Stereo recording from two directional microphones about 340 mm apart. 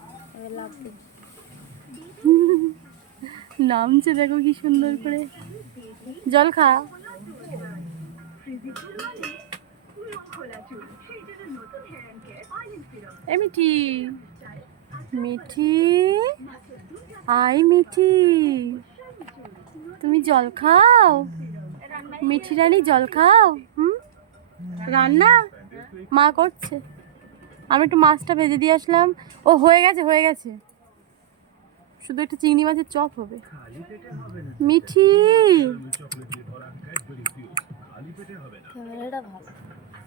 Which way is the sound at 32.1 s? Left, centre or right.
Centre.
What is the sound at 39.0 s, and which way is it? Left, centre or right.
Speech, centre.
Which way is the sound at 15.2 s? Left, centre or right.
Centre.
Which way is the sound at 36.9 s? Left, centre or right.
Centre.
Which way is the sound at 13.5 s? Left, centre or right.
Centre.